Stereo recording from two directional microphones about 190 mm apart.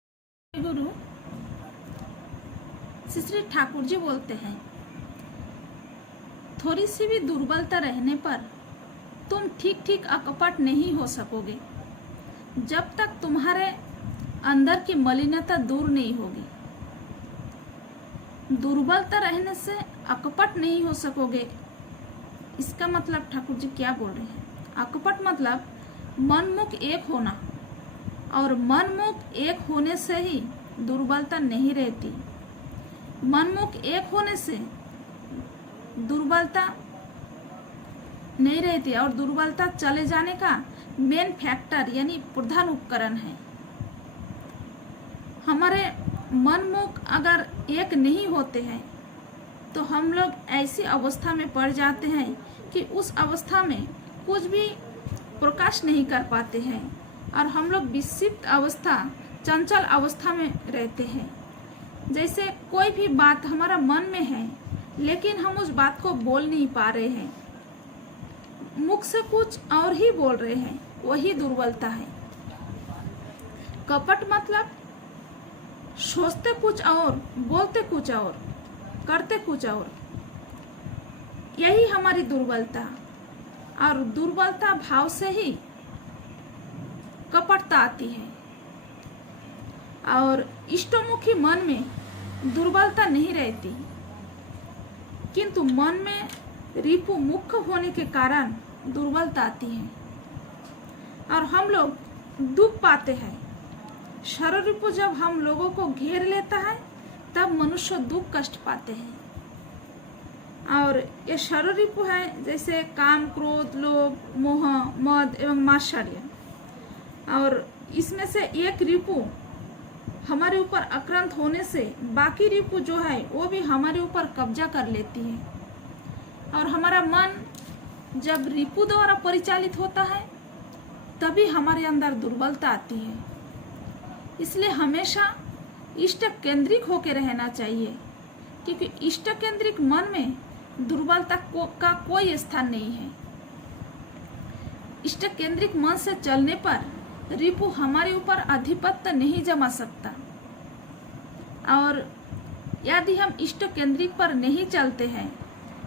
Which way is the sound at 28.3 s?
60° left (ahead or behind).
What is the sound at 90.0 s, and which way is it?
A woman's voice, 65° left (ahead or behind).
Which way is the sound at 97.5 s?
65° left (ahead or behind).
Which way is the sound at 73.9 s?
65° left (ahead or behind).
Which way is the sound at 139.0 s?
65° left (ahead or behind).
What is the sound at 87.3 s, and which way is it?
A woman's voice, 65° left (ahead or behind).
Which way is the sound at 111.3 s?
65° left (ahead or behind).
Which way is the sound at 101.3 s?
65° left (ahead or behind).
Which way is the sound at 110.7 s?
65° left (ahead or behind).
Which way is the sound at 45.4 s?
65° left (ahead or behind).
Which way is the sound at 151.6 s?
65° left (ahead or behind).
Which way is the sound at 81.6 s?
65° left (ahead or behind).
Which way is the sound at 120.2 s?
65° left (ahead or behind).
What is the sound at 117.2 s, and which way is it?
A woman's voice, 70° left (ahead or behind).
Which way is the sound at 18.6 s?
60° left (ahead or behind).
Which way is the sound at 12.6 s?
60° left (ahead or behind).